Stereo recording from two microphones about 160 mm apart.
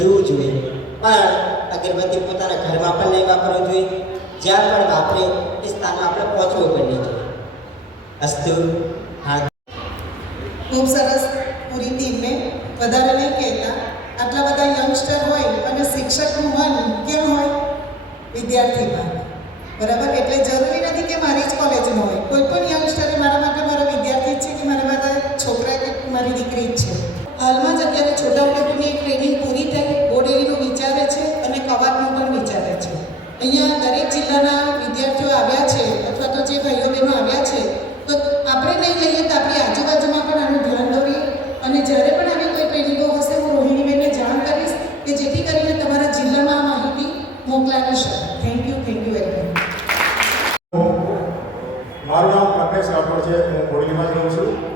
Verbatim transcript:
જોવું જોઈએ, પણ અગરબત્તી પોતાના ઘરમાં પણ નહીં વાપરવું જોઈએ, જ્યાં પણ વાપરે એ સ્થાનમાં આપણે પહોંચવું પણ નહીં જોઈએ. અસ્તુ. હા, ખૂબ સરસ. પૂરી ટીમને વધારે નહીં કહેતા. આટલા બધા યંગસ્ટર હોય અને શિક્ષકનું મન કેમ હોય? વિદ્યાર્થીમાં. બરાબર. એટલે જરૂરી નથી કે મારી જ કોલેજનો હોય. કોઈ પણ યંગસ્ટરે મારા માટે મારો વિદ્યાર્થી જ છે કે મારા માટે છોકરા કે મારી દીકરી જ છે. હાલમાં જ અત્યારે છોટાઉદેપુરની ટ્રેનિંગ પૂરી થઈ, બોડેલીનું વિચારે છે અને કવાટનું પણ વિચારે છે. અહીંયા દરેક જિલ્લાના વિદ્યાર્થીઓ આવ્યા છે અથવા તો જે ભાઈઓ બહેનો આવ્યા છે, તો આપણે નહીં લઈએ તો આપણી આજુબાજુમાં પણ આનું ધ્યાન દોરીએ. અને જ્યારે પણ આવી કોઈ ટ્રેનિંગો હશે હું રોહિણીબેનને જાણ કરીશ કે જેથી કરીને તમારા જિલ્લામાં આ માહિતી મોકલાવી શકે. Thank you thank you very much. મારું નામ પ્રકાશ રાઠોડ છે. હું બોડેલીમાં રહું છું.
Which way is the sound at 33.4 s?
90° left.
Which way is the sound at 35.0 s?
90° left.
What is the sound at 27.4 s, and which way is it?
A woman's voice, 90° left.